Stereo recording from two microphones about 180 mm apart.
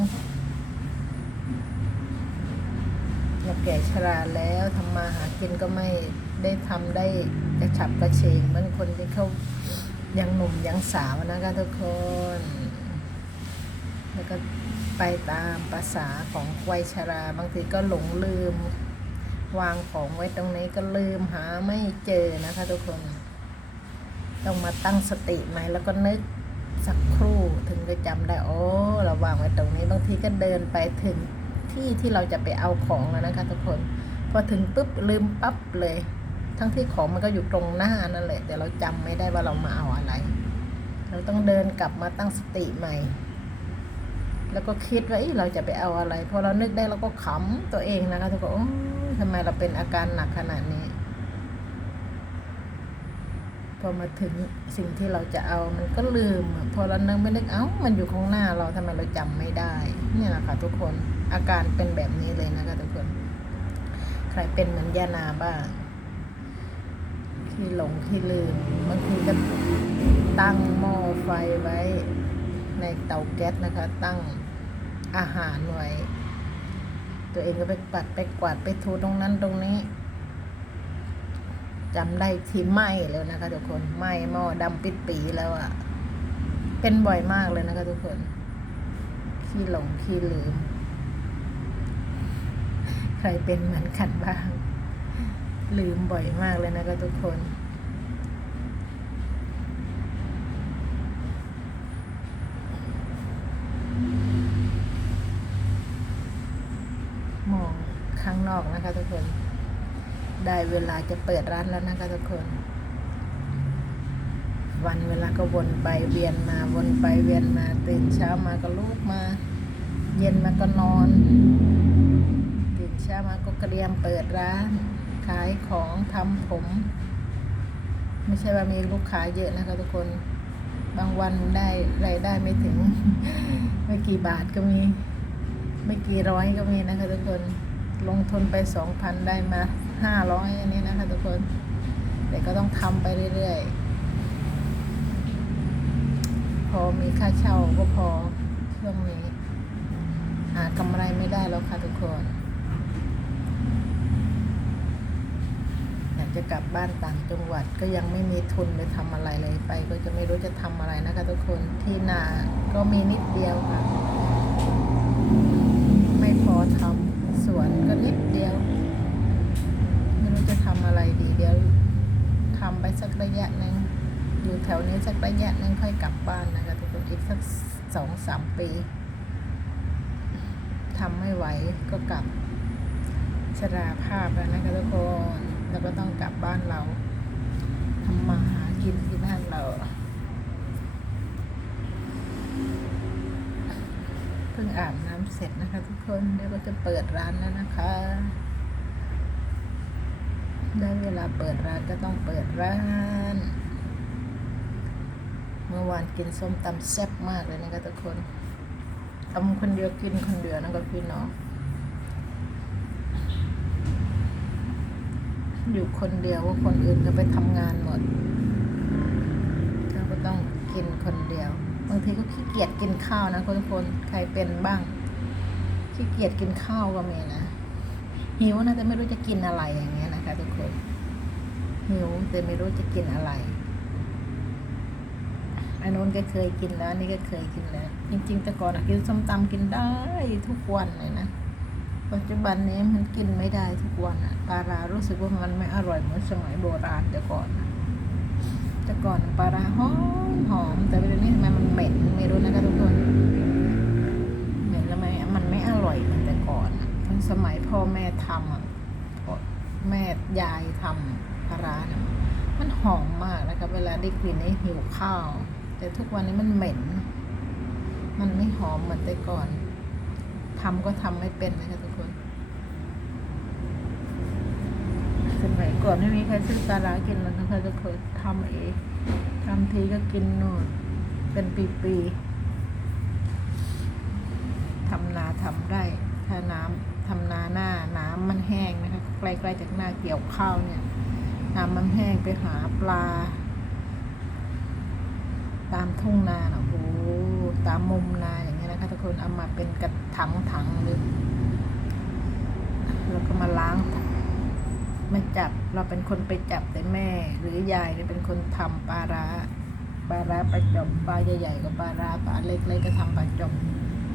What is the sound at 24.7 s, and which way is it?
A woman's voice, 15° right (ahead or behind).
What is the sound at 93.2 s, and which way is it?
A woman's voice, 20° right (ahead or behind).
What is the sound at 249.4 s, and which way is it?
Speech, 20° right (ahead or behind).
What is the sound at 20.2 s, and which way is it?
A child's voice, 15° right (ahead or behind).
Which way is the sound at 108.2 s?
20° right (ahead or behind).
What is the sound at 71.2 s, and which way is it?
A woman's voice, 20° right (ahead or behind).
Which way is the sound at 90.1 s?
20° right (ahead or behind).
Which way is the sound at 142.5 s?
20° right (ahead or behind).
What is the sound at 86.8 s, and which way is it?
Speech, 15° right (ahead or behind).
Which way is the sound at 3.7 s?
15° right (ahead or behind).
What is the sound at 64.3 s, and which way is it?
Speech, 15° right (ahead or behind).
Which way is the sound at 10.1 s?
15° right (ahead or behind).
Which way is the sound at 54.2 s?
20° right (ahead or behind).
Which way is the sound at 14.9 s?
15° right (ahead or behind).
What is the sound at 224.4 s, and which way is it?
Speech, 15° right (ahead or behind).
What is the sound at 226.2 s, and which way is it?
A woman's voice, 20° right (ahead or behind).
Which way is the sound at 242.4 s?
20° right (ahead or behind).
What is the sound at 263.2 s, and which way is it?
Speech, 20° right (ahead or behind).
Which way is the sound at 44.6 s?
20° right (ahead or behind).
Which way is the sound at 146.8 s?
20° right (ahead or behind).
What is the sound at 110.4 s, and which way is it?
Speech, 20° right (ahead or behind).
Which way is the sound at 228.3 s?
20° right (ahead or behind).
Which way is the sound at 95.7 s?
15° right (ahead or behind).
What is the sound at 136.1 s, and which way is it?
A woman's voice, 15° right (ahead or behind).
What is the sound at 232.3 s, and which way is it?
A woman's voice, 20° right (ahead or behind).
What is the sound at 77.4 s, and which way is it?
A woman's voice, 20° right (ahead or behind).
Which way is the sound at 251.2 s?
20° right (ahead or behind).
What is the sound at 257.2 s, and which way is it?
Speech, 15° right (ahead or behind).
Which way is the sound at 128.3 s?
20° right (ahead or behind).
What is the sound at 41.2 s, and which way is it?
Speech, 20° right (ahead or behind).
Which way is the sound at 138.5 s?
15° right (ahead or behind).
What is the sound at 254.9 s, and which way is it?
Vehicle, 20° right (ahead or behind).